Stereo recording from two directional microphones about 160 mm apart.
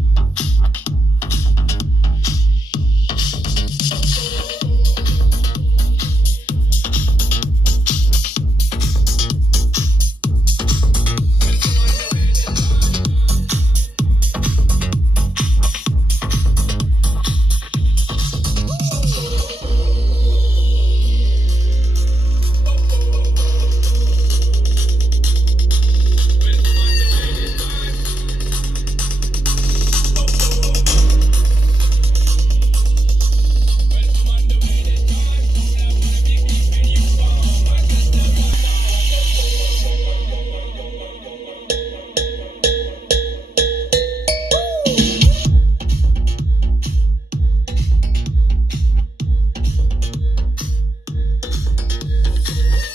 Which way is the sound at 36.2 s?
70° right (ahead or behind).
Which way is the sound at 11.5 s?
30° right (ahead or behind).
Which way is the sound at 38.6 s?
70° right (ahead or behind).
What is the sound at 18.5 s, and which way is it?
Music, 35° right (ahead or behind).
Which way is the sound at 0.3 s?
10° left (ahead or behind).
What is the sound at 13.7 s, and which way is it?
Music, 10° right (ahead or behind).